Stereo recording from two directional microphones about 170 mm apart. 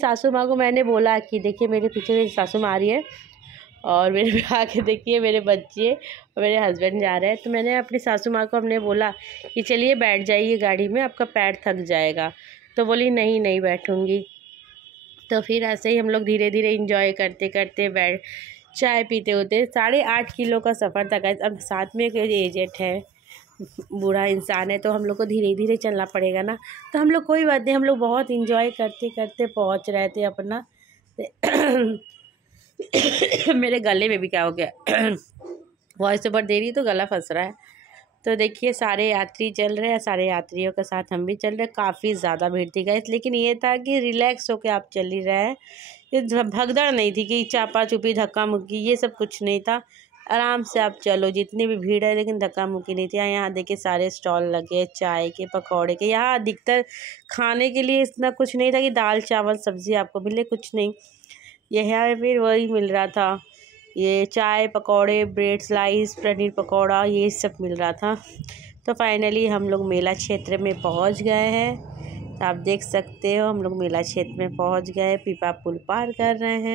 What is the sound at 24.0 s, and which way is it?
Speech, 20° right (ahead or behind).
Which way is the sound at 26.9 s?
15° right (ahead or behind).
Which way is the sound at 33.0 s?
15° right (ahead or behind).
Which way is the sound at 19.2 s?
15° right (ahead or behind).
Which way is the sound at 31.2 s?
15° right (ahead or behind).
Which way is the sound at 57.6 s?
20° right (ahead or behind).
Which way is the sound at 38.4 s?
10° right (ahead or behind).